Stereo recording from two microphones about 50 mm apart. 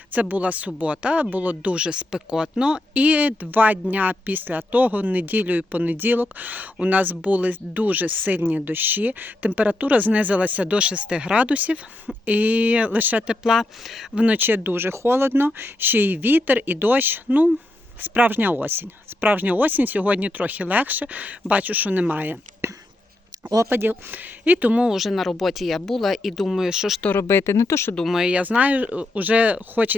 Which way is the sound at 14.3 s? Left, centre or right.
Right.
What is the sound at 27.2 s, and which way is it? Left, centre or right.
Speech, left.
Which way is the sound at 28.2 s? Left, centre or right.
Right.